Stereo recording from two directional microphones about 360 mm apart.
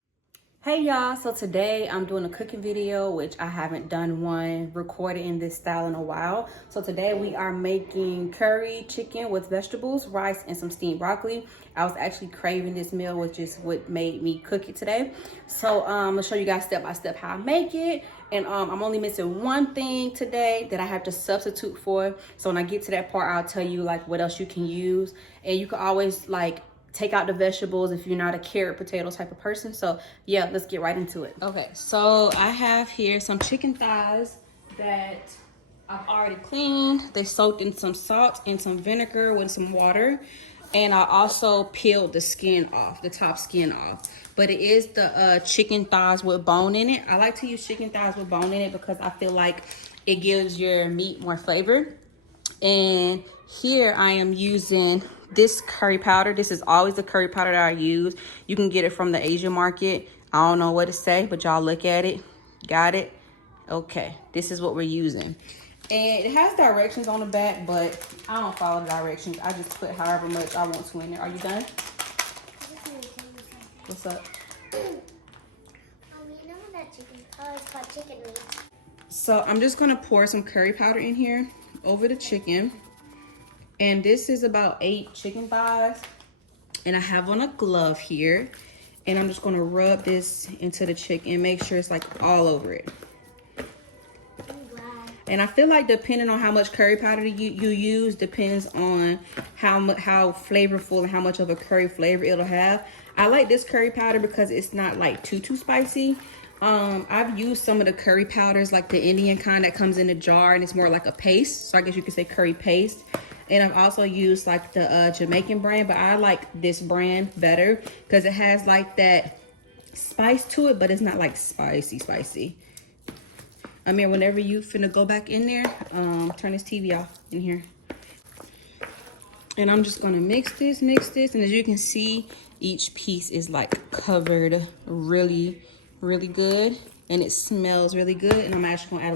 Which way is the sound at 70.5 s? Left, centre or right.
Centre.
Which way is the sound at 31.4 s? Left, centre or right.
Centre.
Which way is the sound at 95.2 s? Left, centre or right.
Centre.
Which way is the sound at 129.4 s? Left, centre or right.
Centre.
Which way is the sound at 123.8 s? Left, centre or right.
Left.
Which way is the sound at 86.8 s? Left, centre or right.
Left.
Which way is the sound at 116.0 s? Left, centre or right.
Left.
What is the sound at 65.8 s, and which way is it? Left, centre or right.
Speech, left.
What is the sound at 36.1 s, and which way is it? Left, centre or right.
Speech, centre.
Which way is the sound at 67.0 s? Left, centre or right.
Centre.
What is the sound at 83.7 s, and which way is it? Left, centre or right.
Speech, left.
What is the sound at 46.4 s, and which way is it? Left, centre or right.
Speech, centre.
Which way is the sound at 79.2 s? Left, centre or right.
Centre.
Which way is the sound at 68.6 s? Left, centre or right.
Centre.